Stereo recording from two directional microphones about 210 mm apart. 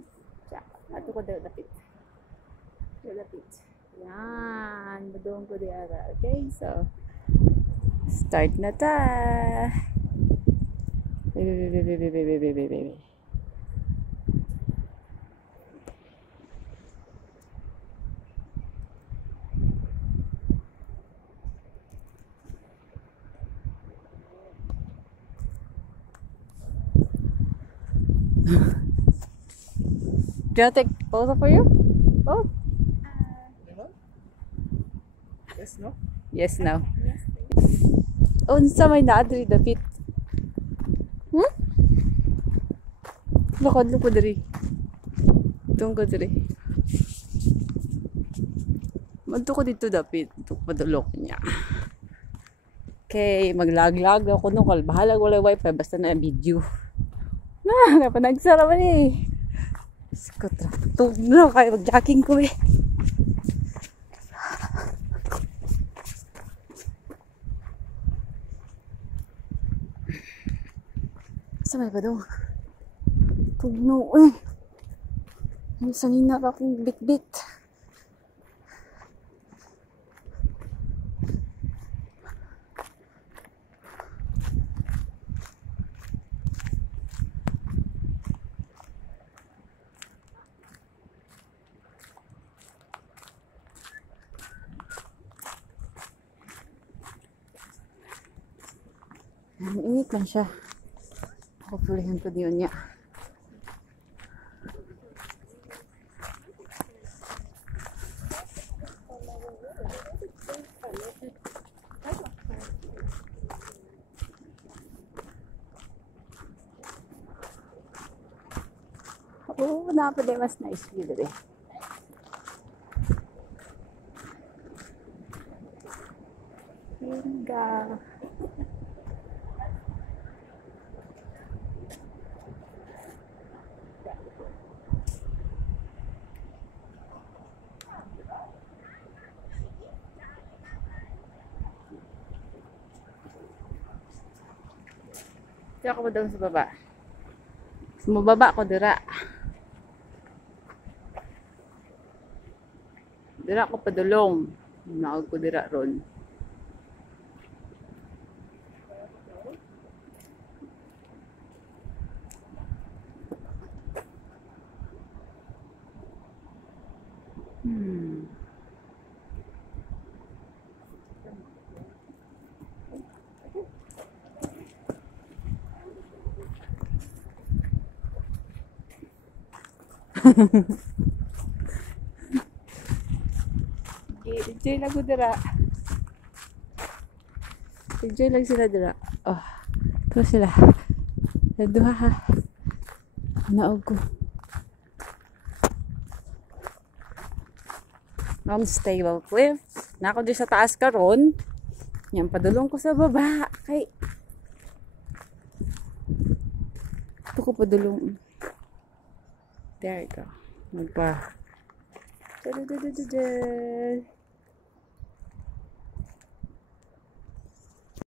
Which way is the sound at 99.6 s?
10° right (ahead or behind).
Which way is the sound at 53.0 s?
5° left (ahead or behind).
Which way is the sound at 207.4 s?
50° right (ahead or behind).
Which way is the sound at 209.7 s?
15° right (ahead or behind).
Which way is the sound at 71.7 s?
5° right (ahead or behind).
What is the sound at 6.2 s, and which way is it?
A woman's voice, 20° right (ahead or behind).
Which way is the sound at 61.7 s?
5° right (ahead or behind).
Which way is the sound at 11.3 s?
45° right (ahead or behind).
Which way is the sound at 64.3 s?
Centre (ahead or behind).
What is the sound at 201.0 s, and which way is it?
Speech, 30° right (ahead or behind).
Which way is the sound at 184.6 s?
10° left (ahead or behind).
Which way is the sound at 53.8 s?
20° left (ahead or behind).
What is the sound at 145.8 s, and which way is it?
Speech, 5° right (ahead or behind).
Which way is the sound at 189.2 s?
30° left (ahead or behind).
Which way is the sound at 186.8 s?
10° right (ahead or behind).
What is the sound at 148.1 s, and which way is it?
A woman's voice, centre (ahead or behind).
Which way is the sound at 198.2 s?
5° right (ahead or behind).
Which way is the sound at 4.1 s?
Centre (ahead or behind).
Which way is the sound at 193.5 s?
30° left (ahead or behind).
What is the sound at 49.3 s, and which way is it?
Speech, 15° right (ahead or behind).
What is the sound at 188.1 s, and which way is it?
Speech, 50° left (ahead or behind).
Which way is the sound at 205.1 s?
10° right (ahead or behind).